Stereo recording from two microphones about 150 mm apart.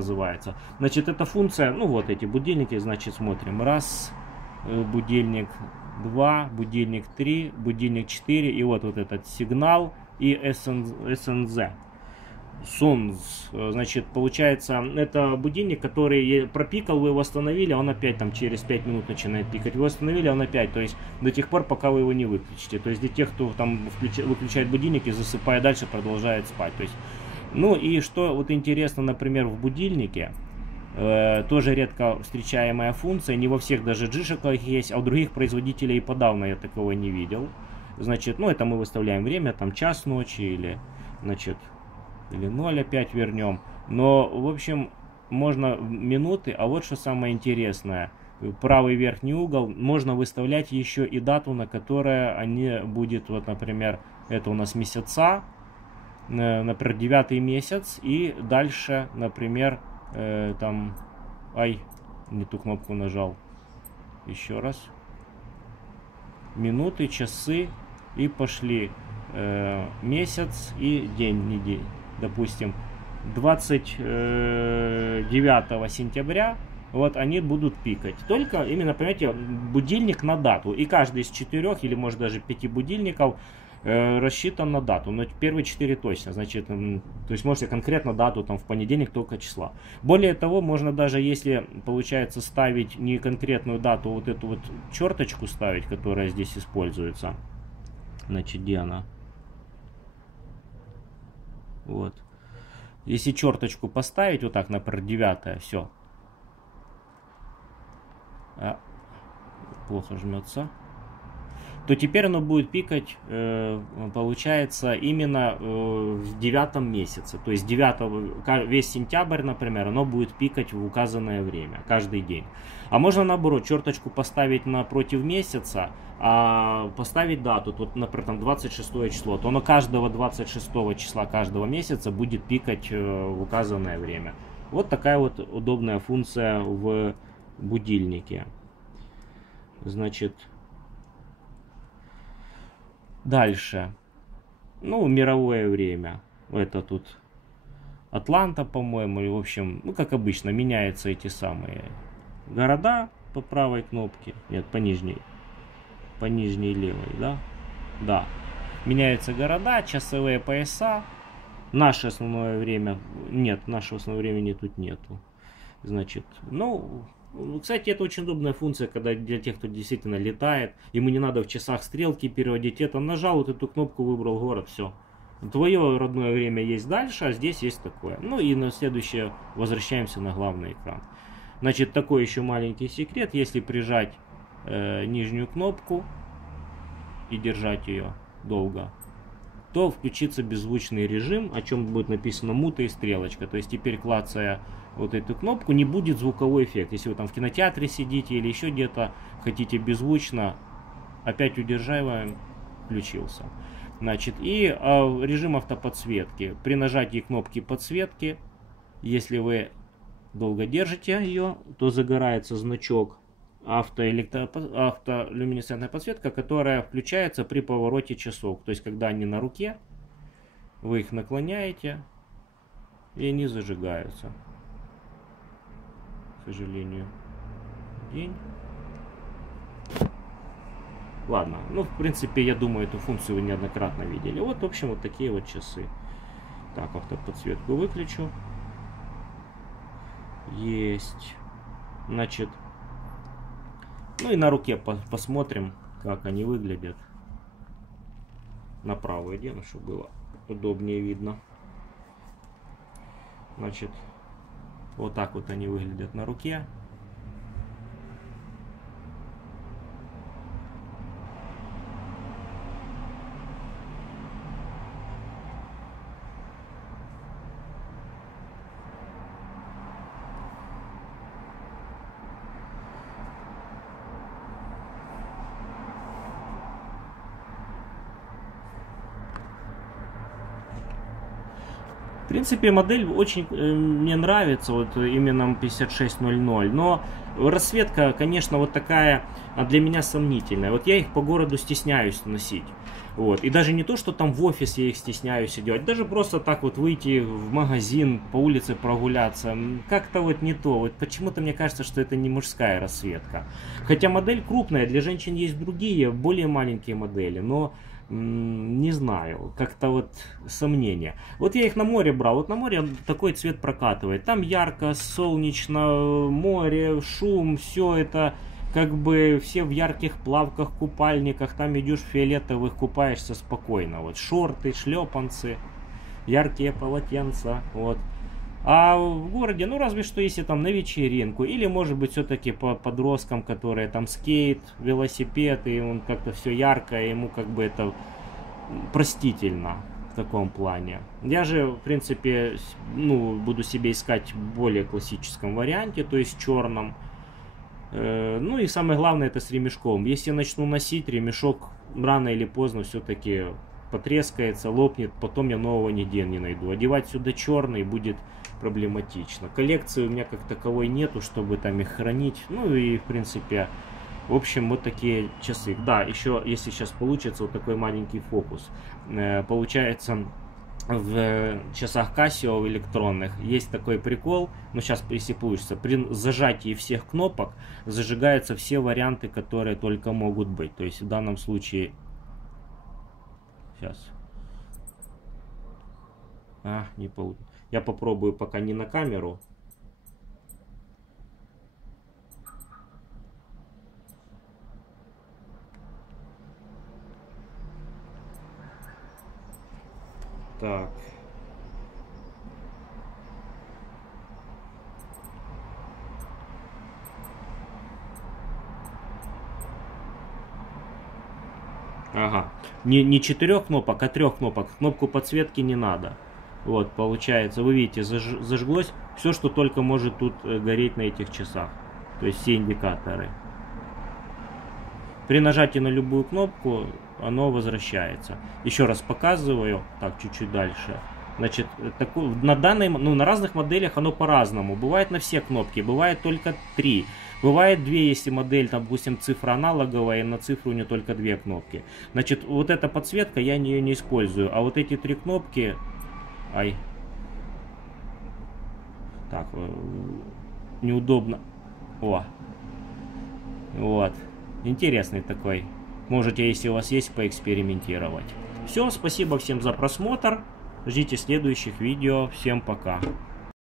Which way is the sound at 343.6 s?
45° right (ahead or behind).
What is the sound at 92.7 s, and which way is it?
Speech, 50° right (ahead or behind).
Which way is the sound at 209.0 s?
50° right (ahead or behind).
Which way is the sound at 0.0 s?
45° right (ahead or behind).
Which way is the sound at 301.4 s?
45° right (ahead or behind).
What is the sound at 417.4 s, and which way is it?
Speech, 45° right (ahead or behind).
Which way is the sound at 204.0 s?
50° right (ahead or behind).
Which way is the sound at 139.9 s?
35° right (ahead or behind).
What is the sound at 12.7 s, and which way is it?
Speech, 45° right (ahead or behind).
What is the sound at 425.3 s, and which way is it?
Speech, 45° right (ahead or behind).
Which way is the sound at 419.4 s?
45° right (ahead or behind).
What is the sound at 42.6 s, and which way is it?
Speech, 50° right (ahead or behind).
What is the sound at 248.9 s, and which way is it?
Speech, 40° right (ahead or behind).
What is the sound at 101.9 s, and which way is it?
Speech, 40° right (ahead or behind).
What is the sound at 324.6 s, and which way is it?
Speech, 40° right (ahead or behind).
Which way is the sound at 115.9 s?
45° right (ahead or behind).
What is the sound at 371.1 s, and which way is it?
Speech, 45° right (ahead or behind).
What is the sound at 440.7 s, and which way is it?
Speech, 45° right (ahead or behind).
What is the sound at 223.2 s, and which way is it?
Speech, 50° right (ahead or behind).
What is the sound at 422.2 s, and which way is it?
Speech, 45° right (ahead or behind).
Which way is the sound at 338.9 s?
45° right (ahead or behind).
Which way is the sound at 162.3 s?
45° right (ahead or behind).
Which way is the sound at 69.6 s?
50° right (ahead or behind).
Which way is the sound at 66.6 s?
55° right (ahead or behind).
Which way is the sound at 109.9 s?
50° right (ahead or behind).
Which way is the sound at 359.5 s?
45° right (ahead or behind).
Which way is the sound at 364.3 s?
50° right (ahead or behind).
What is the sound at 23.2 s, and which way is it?
Speech, 50° right (ahead or behind).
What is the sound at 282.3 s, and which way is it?
Speech, 45° right (ahead or behind).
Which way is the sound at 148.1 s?
50° right (ahead or behind).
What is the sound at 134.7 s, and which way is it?
Speech, 45° right (ahead or behind).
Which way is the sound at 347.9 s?
45° right (ahead or behind).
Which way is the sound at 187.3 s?
55° right (ahead or behind).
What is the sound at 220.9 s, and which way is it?
Speech, 50° right (ahead or behind).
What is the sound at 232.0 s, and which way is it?
Speech, 50° right (ahead or behind).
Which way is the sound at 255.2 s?
50° right (ahead or behind).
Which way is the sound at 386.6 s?
45° right (ahead or behind).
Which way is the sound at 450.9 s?
45° right (ahead or behind).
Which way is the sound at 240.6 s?
35° right (ahead or behind).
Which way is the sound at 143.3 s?
50° right (ahead or behind).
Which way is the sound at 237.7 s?
40° right (ahead or behind).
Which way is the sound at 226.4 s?
45° right (ahead or behind).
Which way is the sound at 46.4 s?
50° right (ahead or behind).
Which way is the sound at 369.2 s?
45° right (ahead or behind).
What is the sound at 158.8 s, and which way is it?
Speech, 55° right (ahead or behind).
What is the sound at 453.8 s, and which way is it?
Speech, 50° right (ahead or behind).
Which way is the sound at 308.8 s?
45° right (ahead or behind).